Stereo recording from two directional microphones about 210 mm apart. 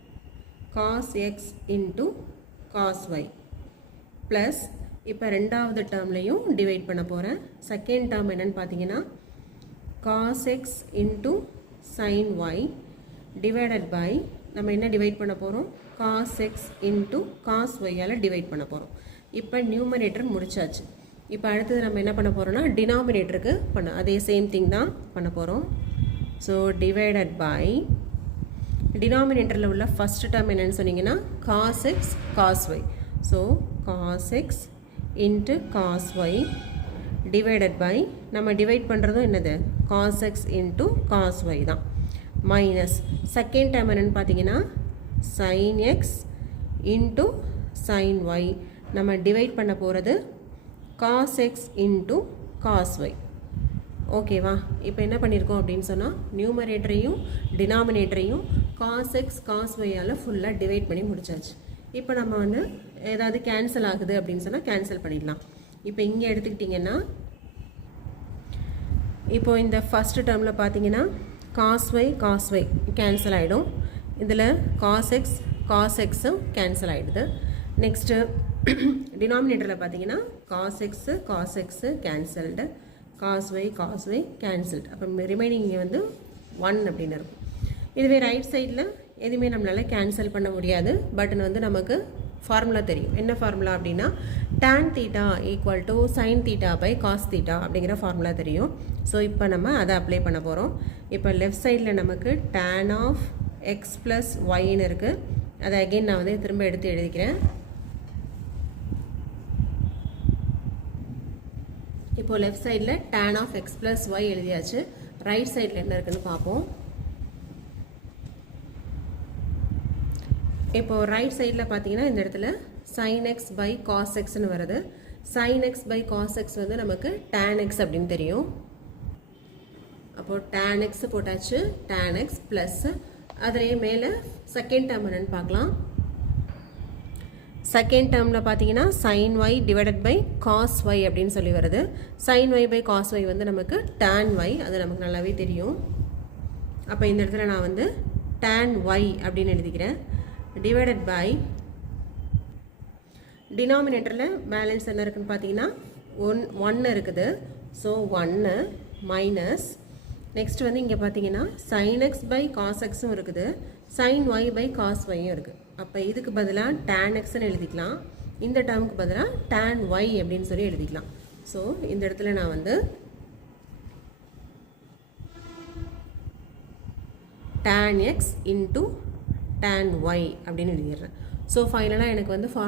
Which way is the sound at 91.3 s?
45° right (ahead or behind).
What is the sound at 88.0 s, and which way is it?
A woman's voice, 55° right (ahead or behind).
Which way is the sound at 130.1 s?
50° right (ahead or behind).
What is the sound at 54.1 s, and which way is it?
A woman's voice, 55° right (ahead or behind).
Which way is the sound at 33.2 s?
55° right (ahead or behind).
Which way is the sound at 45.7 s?
55° right (ahead or behind).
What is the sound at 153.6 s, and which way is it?
A woman's voice, 55° right (ahead or behind).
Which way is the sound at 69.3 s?
55° right (ahead or behind).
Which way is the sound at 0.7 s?
55° right (ahead or behind).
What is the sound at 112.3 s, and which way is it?
A woman's voice, 55° right (ahead or behind).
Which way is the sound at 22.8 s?
45° right (ahead or behind).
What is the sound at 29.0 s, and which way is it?
A woman's voice, 55° right (ahead or behind).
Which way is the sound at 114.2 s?
45° right (ahead or behind).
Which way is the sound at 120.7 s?
55° right (ahead or behind).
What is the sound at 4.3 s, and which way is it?
A woman's voice, 55° right (ahead or behind).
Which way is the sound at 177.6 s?
55° right (ahead or behind).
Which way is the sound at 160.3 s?
55° right (ahead or behind).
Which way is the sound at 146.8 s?
50° right (ahead or behind).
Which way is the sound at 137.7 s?
55° right (ahead or behind).